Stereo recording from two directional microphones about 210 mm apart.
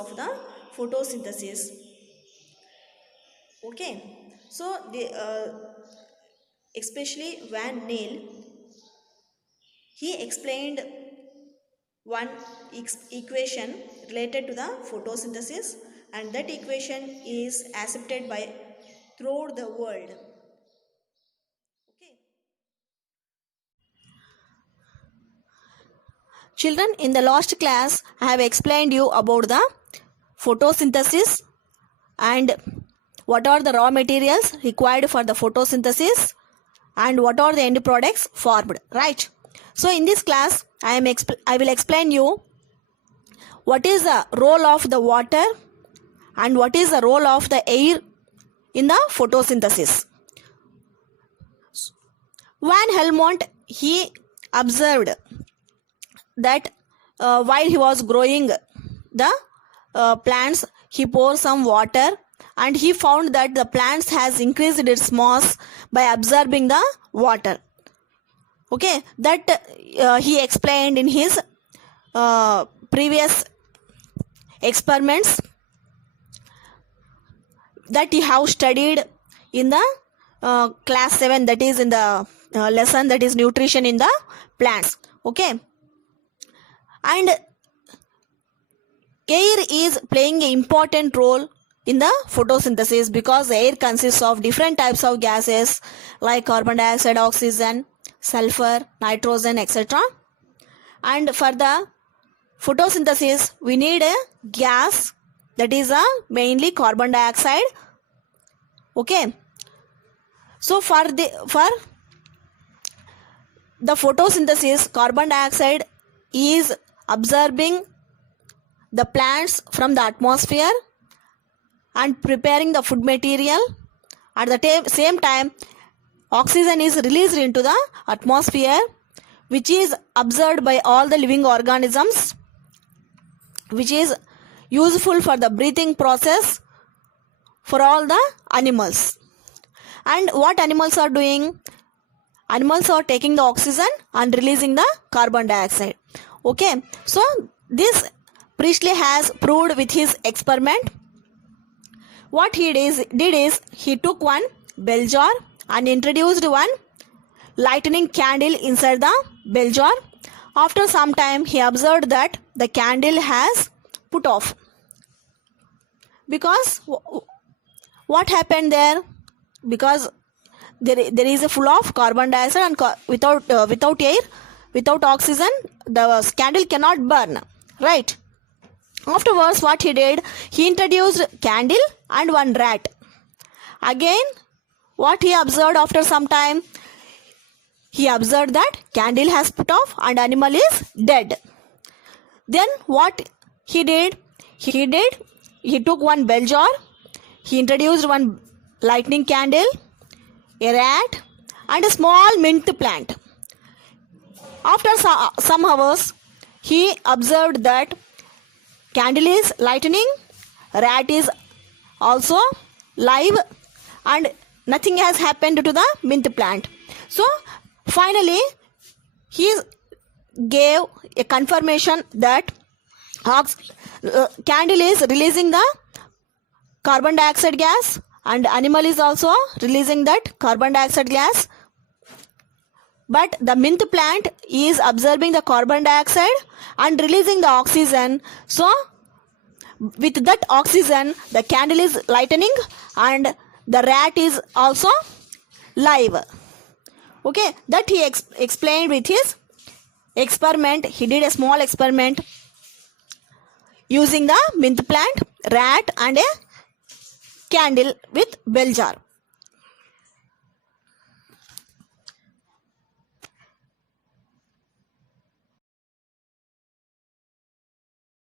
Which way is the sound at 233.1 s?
45° right (ahead or behind).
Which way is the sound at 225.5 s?
45° right (ahead or behind).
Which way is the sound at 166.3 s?
40° right (ahead or behind).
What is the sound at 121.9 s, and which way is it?
A woman's voice, 50° right (ahead or behind).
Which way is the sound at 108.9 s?
50° right (ahead or behind).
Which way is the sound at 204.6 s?
45° right (ahead or behind).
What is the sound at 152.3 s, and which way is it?
A woman's voice, 45° right (ahead or behind).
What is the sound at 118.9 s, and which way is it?
A woman's voice, 50° right (ahead or behind).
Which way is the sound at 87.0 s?
50° right (ahead or behind).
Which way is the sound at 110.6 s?
45° right (ahead or behind).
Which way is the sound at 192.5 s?
45° right (ahead or behind).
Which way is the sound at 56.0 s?
45° right (ahead or behind).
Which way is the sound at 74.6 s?
50° right (ahead or behind).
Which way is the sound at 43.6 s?
45° right (ahead or behind).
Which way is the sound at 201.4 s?
45° right (ahead or behind).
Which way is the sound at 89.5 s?
50° right (ahead or behind).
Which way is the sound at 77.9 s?
50° right (ahead or behind).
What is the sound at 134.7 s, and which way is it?
A woman's voice, 45° right (ahead or behind).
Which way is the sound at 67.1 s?
45° right (ahead or behind).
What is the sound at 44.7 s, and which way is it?
Speech, 45° right (ahead or behind).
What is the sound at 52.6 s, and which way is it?
Speech, 50° right (ahead or behind).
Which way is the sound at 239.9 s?
45° right (ahead or behind).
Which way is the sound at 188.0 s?
45° right (ahead or behind).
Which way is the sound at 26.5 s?
45° right (ahead or behind).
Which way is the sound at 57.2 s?
45° right (ahead or behind).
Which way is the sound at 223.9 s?
45° right (ahead or behind).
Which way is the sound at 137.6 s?
45° right (ahead or behind).